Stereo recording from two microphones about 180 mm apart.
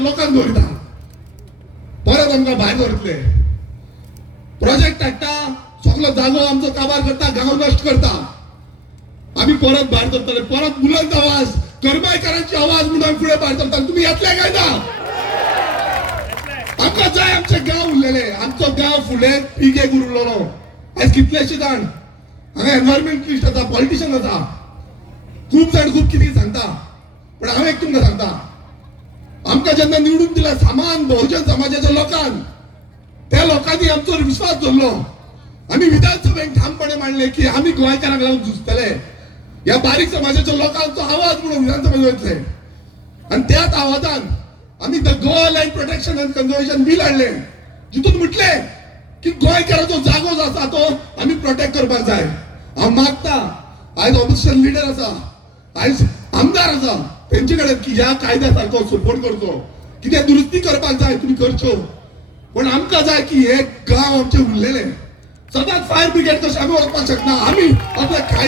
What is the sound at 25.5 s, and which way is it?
Speech, 60° left (ahead or behind).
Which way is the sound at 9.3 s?
65° left (ahead or behind).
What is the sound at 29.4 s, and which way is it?
Speech, 65° left (ahead or behind).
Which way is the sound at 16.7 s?
65° left (ahead or behind).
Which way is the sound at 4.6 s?
65° left (ahead or behind).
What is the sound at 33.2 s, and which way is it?
Speech, 65° left (ahead or behind).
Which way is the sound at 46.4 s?
60° left (ahead or behind).